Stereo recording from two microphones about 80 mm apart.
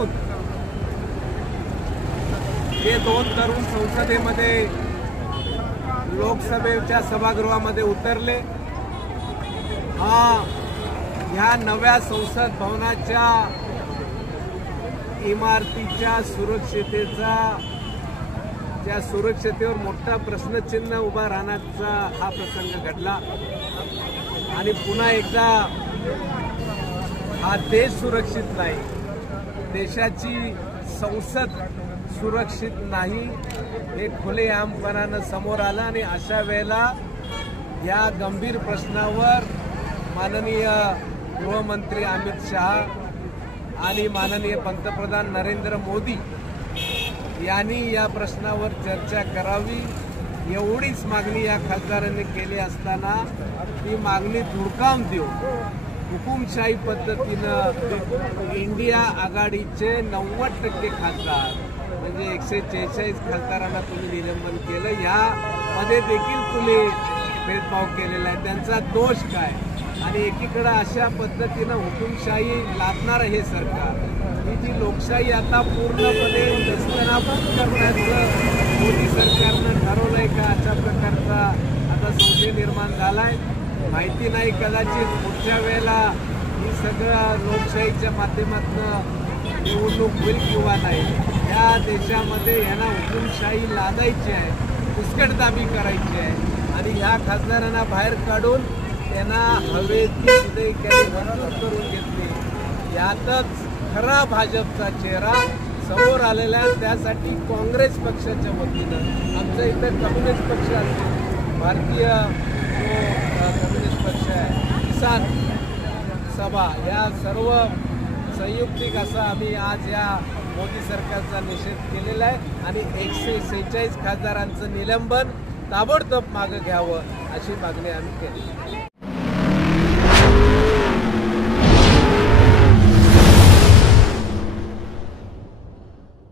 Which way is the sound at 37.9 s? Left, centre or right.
Left.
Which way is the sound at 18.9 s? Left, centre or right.
Left.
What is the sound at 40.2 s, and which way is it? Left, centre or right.
A man's voice, left.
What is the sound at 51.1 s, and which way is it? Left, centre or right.
Speech, left.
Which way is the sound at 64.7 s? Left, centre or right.
Left.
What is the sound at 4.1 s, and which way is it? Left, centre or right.
Speech, left.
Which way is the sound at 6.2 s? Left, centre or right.
Left.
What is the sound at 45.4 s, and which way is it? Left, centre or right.
Speech, left.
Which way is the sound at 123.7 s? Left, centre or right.
Left.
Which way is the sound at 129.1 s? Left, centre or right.
Centre.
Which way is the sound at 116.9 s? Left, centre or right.
Left.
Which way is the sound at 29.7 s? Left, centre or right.
Left.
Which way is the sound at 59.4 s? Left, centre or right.
Left.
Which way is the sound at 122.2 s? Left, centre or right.
Left.